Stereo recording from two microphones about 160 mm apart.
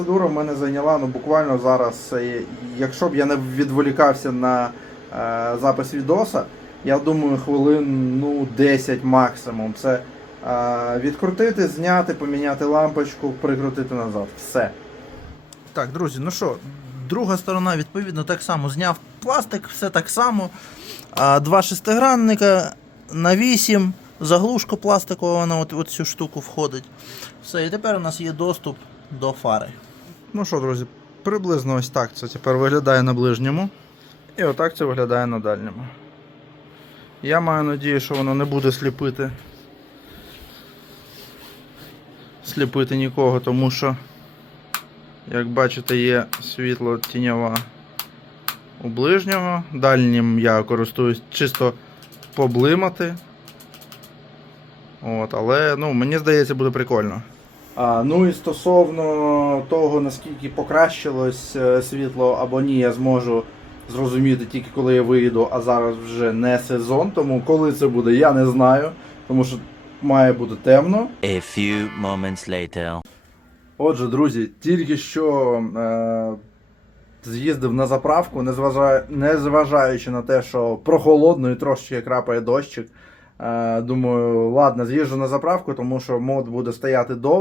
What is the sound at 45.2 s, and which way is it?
Speech, 10° right (ahead or behind).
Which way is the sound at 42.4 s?
20° right (ahead or behind).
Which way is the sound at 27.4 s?
35° left (ahead or behind).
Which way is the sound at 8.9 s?
5° left (ahead or behind).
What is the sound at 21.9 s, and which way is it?
Speech, centre (ahead or behind).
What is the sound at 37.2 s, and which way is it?
Speech, 25° right (ahead or behind).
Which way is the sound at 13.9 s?
5° left (ahead or behind).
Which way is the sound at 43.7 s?
20° right (ahead or behind).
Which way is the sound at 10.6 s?
15° right (ahead or behind).